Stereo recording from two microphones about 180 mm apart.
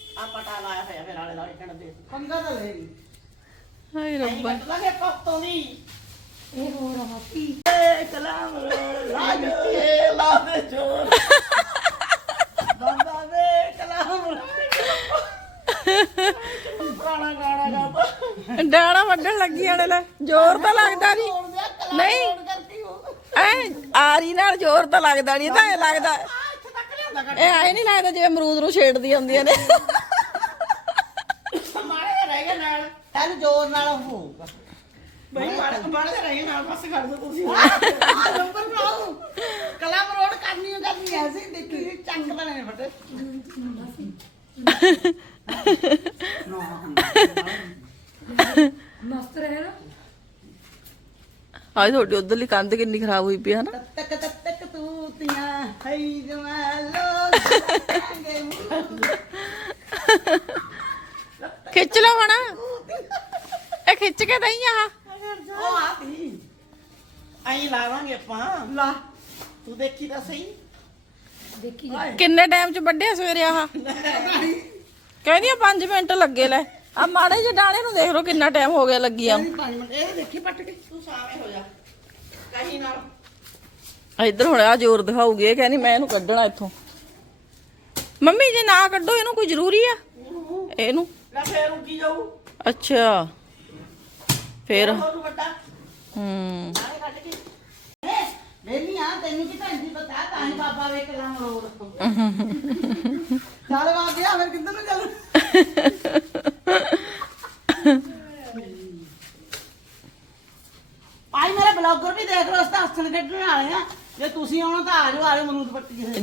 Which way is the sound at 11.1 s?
5° right (ahead or behind).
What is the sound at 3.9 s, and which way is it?
A woman's voice, 5° right (ahead or behind).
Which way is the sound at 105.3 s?
5° right (ahead or behind).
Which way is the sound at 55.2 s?
10° right (ahead or behind).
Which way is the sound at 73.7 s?
70° right (ahead or behind).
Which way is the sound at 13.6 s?
10° right (ahead or behind).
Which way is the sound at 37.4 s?
15° right (ahead or behind).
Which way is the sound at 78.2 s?
5° right (ahead or behind).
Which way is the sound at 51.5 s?
5° right (ahead or behind).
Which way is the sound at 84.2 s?
Centre (ahead or behind).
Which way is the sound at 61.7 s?
Centre (ahead or behind).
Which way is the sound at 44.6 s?
5° right (ahead or behind).